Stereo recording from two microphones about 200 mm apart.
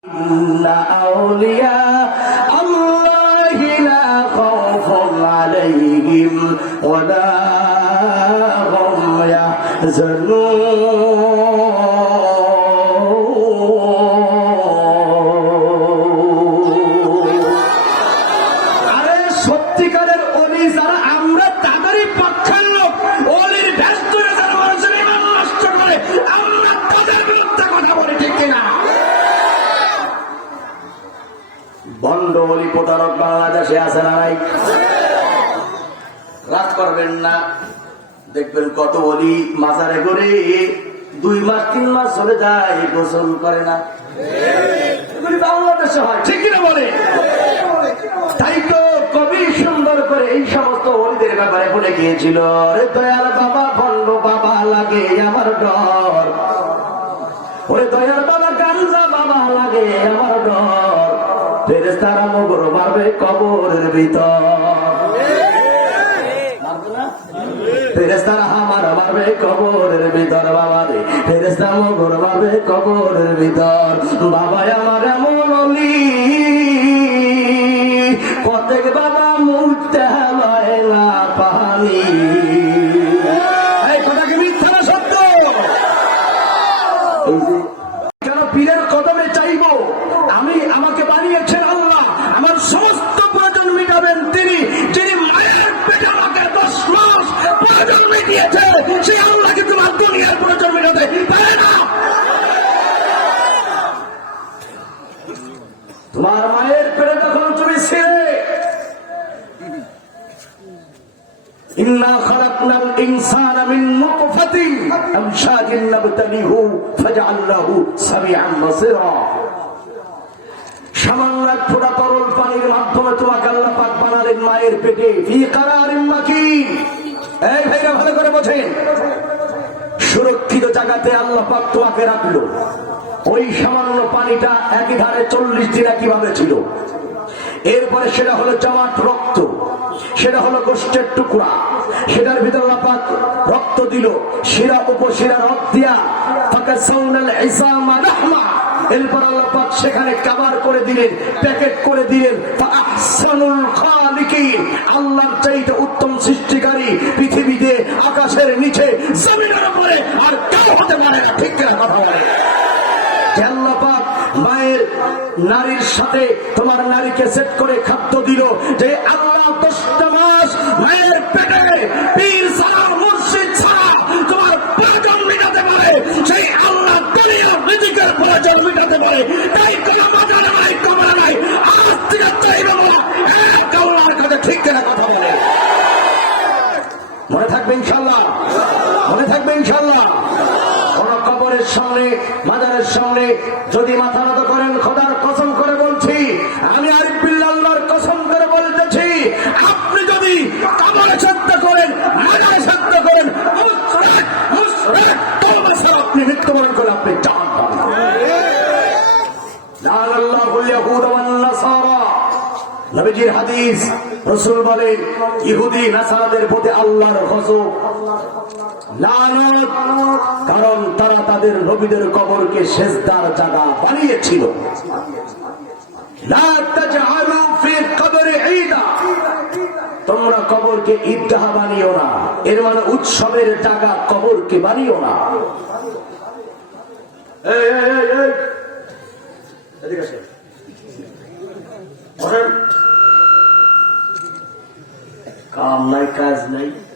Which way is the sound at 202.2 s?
50° left (ahead or behind).